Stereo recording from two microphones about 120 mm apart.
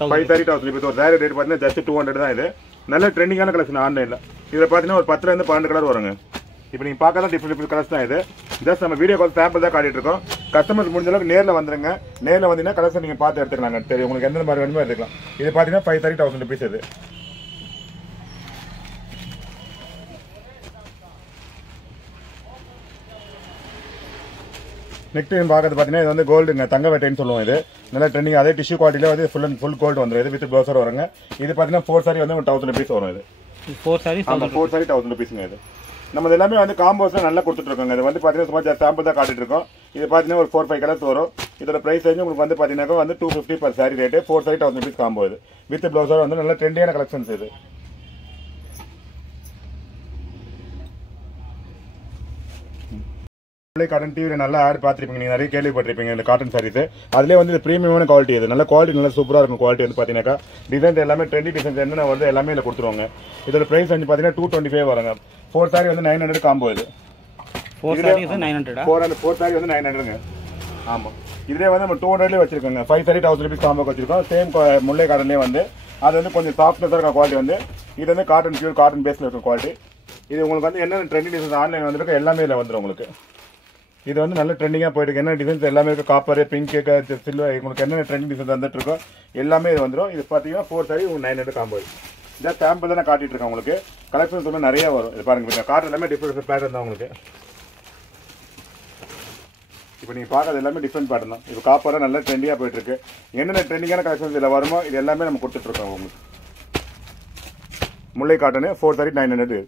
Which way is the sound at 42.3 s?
30° left (ahead or behind).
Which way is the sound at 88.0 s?
30° left (ahead or behind).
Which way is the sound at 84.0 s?
35° left (ahead or behind).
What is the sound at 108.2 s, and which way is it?
Speech, 20° left (ahead or behind).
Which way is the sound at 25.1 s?
35° left (ahead or behind).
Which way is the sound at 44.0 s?
40° left (ahead or behind).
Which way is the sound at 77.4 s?
45° left (ahead or behind).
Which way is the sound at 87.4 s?
25° left (ahead or behind).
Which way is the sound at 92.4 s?
40° left (ahead or behind).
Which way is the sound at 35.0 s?
45° left (ahead or behind).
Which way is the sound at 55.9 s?
35° left (ahead or behind).